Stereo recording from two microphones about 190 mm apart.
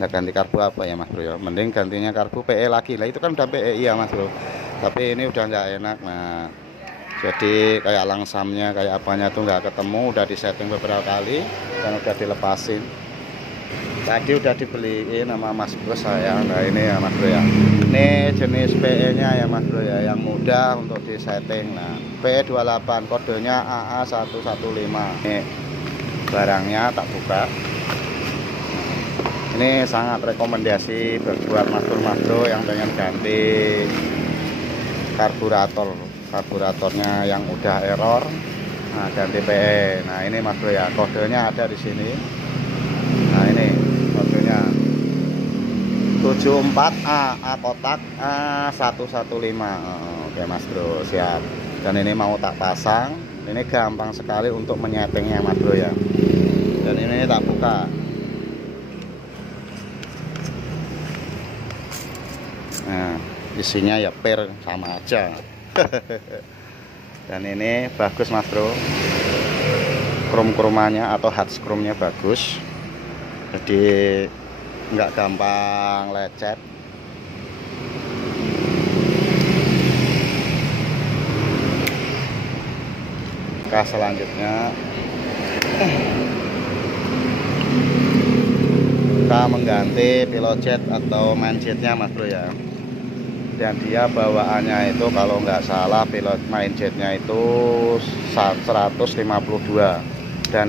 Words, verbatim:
Nah, ganti karbu apa ya Mas Bro ya? Mending gantinya karbu P E lagi lah, itu kan udah P E ya Mas Bro. Tapi ini udah nggak enak. Nah, jadi kayak langsamnya kayak apanya tuh nggak ketemu, udah disetting beberapa kali dan udah dilepasin. Tadi udah dibeliin sama Mas Bro saya. Nah ini ya Mas Bro ya, ini jenis P E nya ya Mas Bro ya, yang mudah untuk disetting. Nah P E dua puluh delapan, kodenya A A satu satu lima. Ini barangnya tak buka. Ini sangat rekomendasi buat Mas Bro Mas Bro yang pengen ganti karburator, karburatornya yang udah error. Nah ganti P E. Nah ini Mas Bro ya, kodenya ada di sini. Nah ini kodenya tujuh empat A, A kotak A satu satu lima. Oke Mas Bro, siap. Dan ini mau tak pasang. Ini gampang sekali untuk menyetingnya Mas Bro ya. Dan ini tak buka. Nah isinya ya per sama aja. Dan ini bagus Mas Bro, krom-kromannya atau hard scrumnya bagus, jadi nggak gampang lecet. Nah, selanjutnya kita mengganti pilot jet atau main jetnya Mas Bro ya. Dan dia bawaannya itu kalau nggak salah pilot main jetnya itu seratus lima puluh dua.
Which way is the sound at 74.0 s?
40° left (ahead or behind).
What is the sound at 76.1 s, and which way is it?
Speech, 20° left (ahead or behind).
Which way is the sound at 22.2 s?
20° left (ahead or behind).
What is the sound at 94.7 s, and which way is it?
Speech, centre (ahead or behind).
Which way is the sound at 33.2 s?
10° left (ahead or behind).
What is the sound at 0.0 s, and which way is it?
Speech, 20° left (ahead or behind).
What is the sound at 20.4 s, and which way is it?
Speech, 25° left (ahead or behind).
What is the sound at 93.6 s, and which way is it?
Speech, 15° left (ahead or behind).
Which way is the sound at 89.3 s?
Centre (ahead or behind).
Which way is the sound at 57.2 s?
30° left (ahead or behind).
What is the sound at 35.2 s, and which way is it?
Speech, 20° left (ahead or behind).